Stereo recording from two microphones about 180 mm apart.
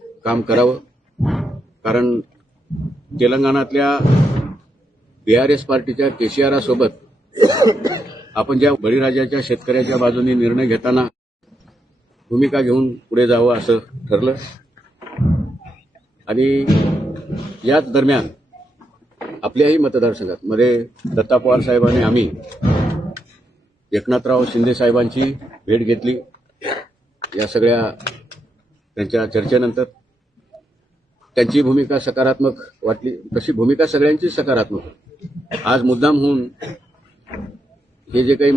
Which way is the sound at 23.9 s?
Centre (ahead or behind).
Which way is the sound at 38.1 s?
30° right (ahead or behind).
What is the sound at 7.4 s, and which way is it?
Cough, 20° right (ahead or behind).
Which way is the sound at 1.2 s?
Centre (ahead or behind).